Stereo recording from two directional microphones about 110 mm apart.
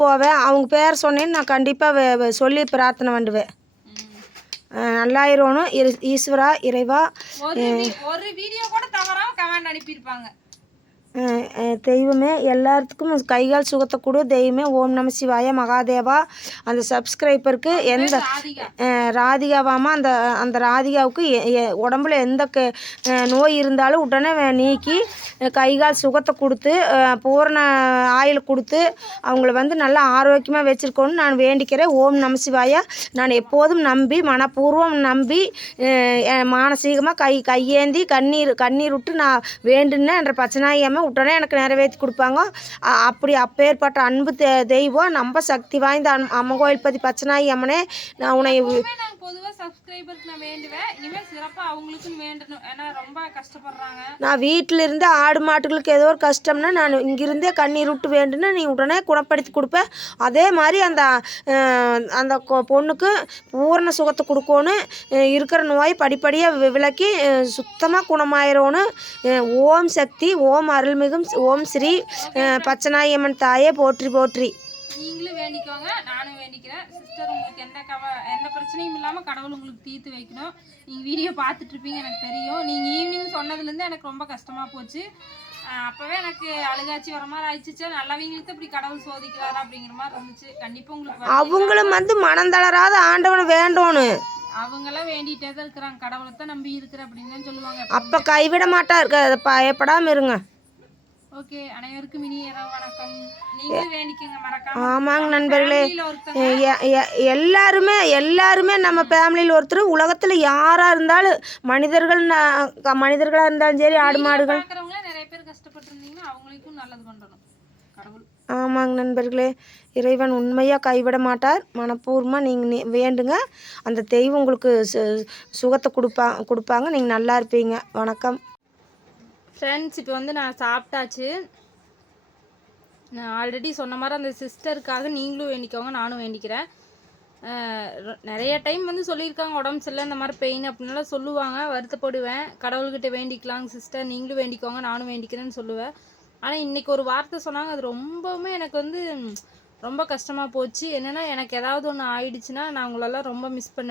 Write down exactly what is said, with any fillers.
போவேன். அவங்க பேர் சொன்னேன்னு நான் கண்டிப்பாக சொல்லி பிரார்த்தனை பண்ணுவேன். நல்லாயிரணும் ஈஸ்வரா இறைவா. ஒரு வீடியோ கூட தவறாம கமெண்ட் அனுப்பியிருப்பாங்க. தெய்வமே எல்லாத்துக்கும் கைகால் சுகத்தை கொடு தெய்வமே. ஓம் நம சிவாய மகாதேவா. அந்த சப்ஸ்கிரைபருக்கு எந்த ராதிகாவாமா அந்த அந்த ராதிகாவுக்கு உடம்புல எந்த நோய் இருந்தாலும் உடனே நீக்கி கைகால் சுகத்தை கொடுத்து பூரண ஆயில் கொடுத்து அவங்கள வந்து நல்லா ஆரோக்கியமாக வச்சுருக்கணும்னு நான் வேண்டிக்கிறேன். ஓம் நம சிவாய. நான் எப்போதும் நம்பி மனப்பூர்வம் நம்பி மானசீகமாக கை கையேந்தி கண்ணீர் கண்ணீர் விட்டு நான் வேண்டுனேன் என்ற பிரச்சனையாமல் உடனே எனக்கு நிறைவேற்றி கொடுப்பாங்க. அப்படி அப்பேற்பட்ட அன்பு தெய்வம் நம்ம சக்தி வாய்ந்த அம்மன் கோயில் பற்றி பச்சனாயி அம்மனே நான் உன்னை பொதுவாக சப்ஸ்கிரைபருக்கு நான் வேண்டுவேன். இனிமேல் சிறப்பாக அவங்களுக்கும் வேண்டணும். ஏன்னா ரொம்ப கஷ்டப்படுறாங்க. நான் வீட்டில் இருந்து ஆடு மாட்டுகளுக்கு ஏதோ ஒரு கஷ்டம்னா நான் இங்கிருந்தே கண்ணீர் விட்டு வேண்டுன்னா நீ உடனே குணப்படுத்தி கொடுப்பேன். அதே மாதிரி அந்த அந்த பொண்ணுக்கு பூரண சுகத்தை கொடுக்கணும். இருக்கிற நோய் படிப்படியாக விலக்கி சுத்தமாக குணமாயிரணும். ஓம் சக்தி ஓம் அருள்மிகும் ஓம் ஸ்ரீ பச்சனாயி அம்மன் தாயே போற்றி போற்றி. நீங்களும் வேண்டிக்கோங்க, நானும் வேண்டிக்கிறேன். சிஸ்டர் உங்களுக்கு எந்த கவ எந்த பிரச்சனையும் இல்லாமல் கடவுள் உங்களுக்கு தீர்த்து வைக்கணும். நீங்கள் வீடியோ பார்த்துட்ருப்பீங்க எனக்கு தெரியும். நீங்கள் ஈவினிங் சொன்னதுலேருந்து எனக்கு ரொம்ப கஷ்டமாக போச்சு. அப்போவே எனக்கு அழுகாச்சி வர மாதிரி ஆயிடுச்சு. நல்லவங்களுக்கு இப்படி கடவுள் சோதிக்கிறாரா அப்படிங்கிற மாதிரி இருந்துச்சு. கண்டிப்பாக உங்களுக்கு அவங்களும் வந்து மனம் தளராத ஆண்டவனை வேண்டணும். அவங்களாம் வேண்டிகிட்டே தான் இருக்கிறாங்க. கடவுளை தான் நம்பி இருக்கிற அப்படின்னு தான் சொல்லுவாங்க. அப்போ கைவிட மாட்டார், பயப்படாமல் இருங்க. ஓகே, அனைவருக்கும் இனி இரவு வணக்கம். நீங்களும் வேண்டிக்கங்க மறக்காம. ஆமாங்க நண்பர்களே, எல்லாருமே எல்லாருமே நம்ம ஃபேமிலியில் ஒருத்தர் உலகத்தில் யாராக இருந்தாலும் மனிதர்கள் மனிதர்களாக இருந்தாலும் சரி ஆடு மாடுகள் நிறைய பேர் கஷ்டப்பட்டுருந்தீங்கன்னா அவங்களுக்கும் நல்லது பண்ணுறோம் கடவுள். ஆமாங்க நண்பர்களே, இறைவன் உண்மையாக கைவிட மாட்டார். மனப்பூர்வமாக நீங்கள் வேண்டுங்க, அந்த தெய்வம் உங்களுக்கு சுகத்தை கொடுப்பா கொடுப்பாங்க நீங்கள் நல்லா இருப்பீங்க. வணக்கம் ஃப்ரெண்ட்ஸ். இப்போ வந்து நான் சாப்பிட்டாச்சு. நான் ஆல்ரெடி சொன்ன மாதிரி அந்த சிஸ்டருக்காக நீங்களும் வேண்டிக்கோங்க, நானும் வேண்டிக்கிறேன். நிறைய டைம் வந்து சொல்லியிருக்காங்க உடம்பு சரியில்லை இந்த மாதிரி பெயின் அப்படின்னாலாம் சொல்லுவாங்க. வருத்தப்படுவேன். கடவுள்கிட்ட வேண்டிக்கலாங்க சிஸ்டர், நீங்களும் வேண்டிக்கோங்க நானும் வேண்டிக்கிறேன்னு சொல்லுவேன். ஆனால் இன்றைக்கி ஒரு வார்த்தை சொன்னாங்க, அது ரொம்பவுமே எனக்கு வந்து ரொம்ப கஷ்டமாக போச்சு. என்னென்னா எனக்கு ஏதாவது ஒன்று ஆயிடுச்சுன்னா நான் உங்களெல்லாம் ரொம்ப மிஸ் பண்ணுவேன்.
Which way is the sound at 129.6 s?
25° left (ahead or behind).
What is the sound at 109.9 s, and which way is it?
A woman's voice, 5° right (ahead or behind).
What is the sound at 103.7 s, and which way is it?
A woman's voice, centre (ahead or behind).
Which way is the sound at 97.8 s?
Centre (ahead or behind).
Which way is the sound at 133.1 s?
20° left (ahead or behind).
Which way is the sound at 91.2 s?
Centre (ahead or behind).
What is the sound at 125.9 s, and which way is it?
A woman's voice, 5° right (ahead or behind).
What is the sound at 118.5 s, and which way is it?
A woman's voice, 5° left (ahead or behind).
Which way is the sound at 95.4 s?
5° right (ahead or behind).